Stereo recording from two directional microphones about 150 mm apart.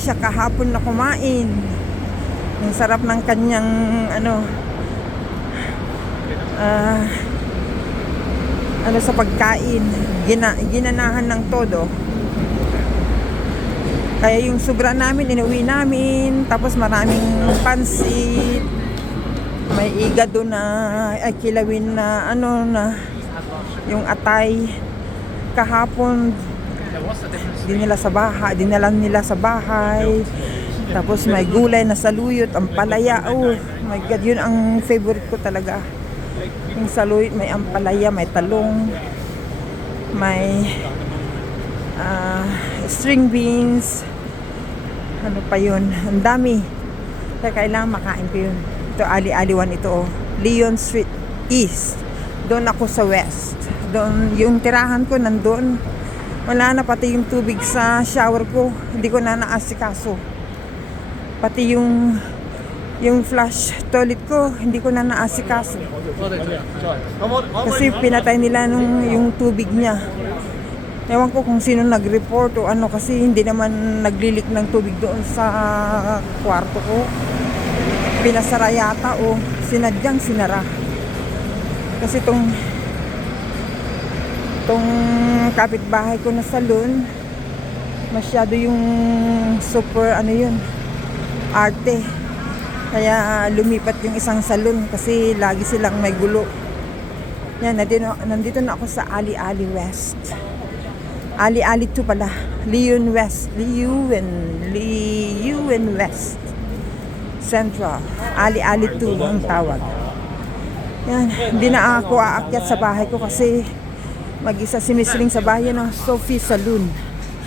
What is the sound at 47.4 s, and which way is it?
A woman's voice, 10° left (ahead or behind).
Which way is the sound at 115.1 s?
10° right (ahead or behind).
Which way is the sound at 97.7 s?
10° right (ahead or behind).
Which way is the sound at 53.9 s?
5° right (ahead or behind).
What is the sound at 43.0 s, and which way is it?
Speech, 5° left (ahead or behind).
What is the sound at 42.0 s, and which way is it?
A woman's voice, 15° left (ahead or behind).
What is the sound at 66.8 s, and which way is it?
Speech, 25° right (ahead or behind).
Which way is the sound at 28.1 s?
Centre (ahead or behind).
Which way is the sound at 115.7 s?
15° left (ahead or behind).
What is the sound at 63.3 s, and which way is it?
Speech, 15° left (ahead or behind).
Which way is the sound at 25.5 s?
15° left (ahead or behind).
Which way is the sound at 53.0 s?
25° left (ahead or behind).